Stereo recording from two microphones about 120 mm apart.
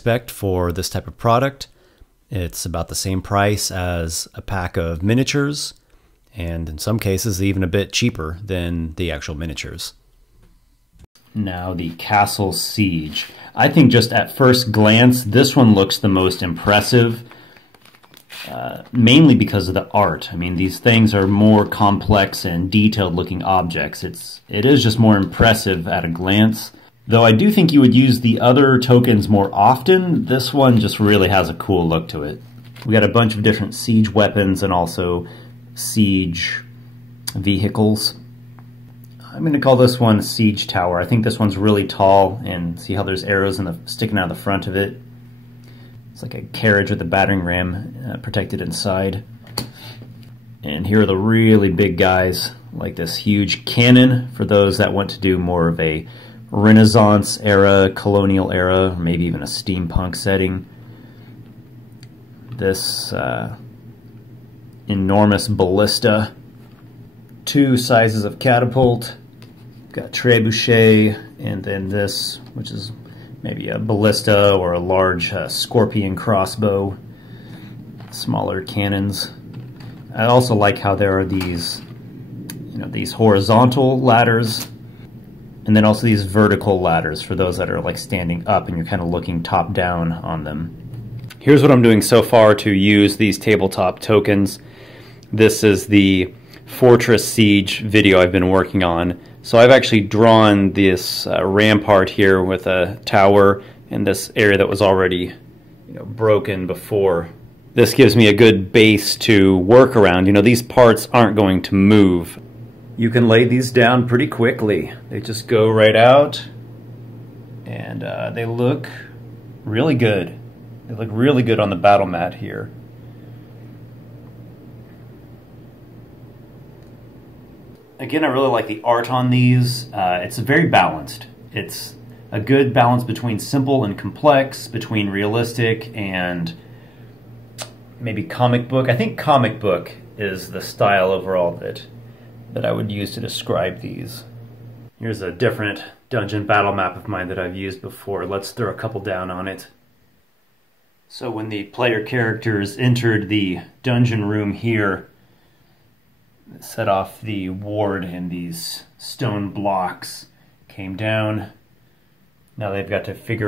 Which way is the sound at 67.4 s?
30° left (ahead or behind).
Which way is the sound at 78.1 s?
35° left (ahead or behind).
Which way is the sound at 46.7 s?
30° left (ahead or behind).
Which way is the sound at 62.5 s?
30° left (ahead or behind).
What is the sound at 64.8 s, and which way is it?
Speech, 30° left (ahead or behind).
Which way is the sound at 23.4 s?
40° left (ahead or behind).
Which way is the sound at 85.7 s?
30° left (ahead or behind).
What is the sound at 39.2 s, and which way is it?
Speech, 30° left (ahead or behind).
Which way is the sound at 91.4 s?
Centre (ahead or behind).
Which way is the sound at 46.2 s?
30° left (ahead or behind).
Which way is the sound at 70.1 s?
30° left (ahead or behind).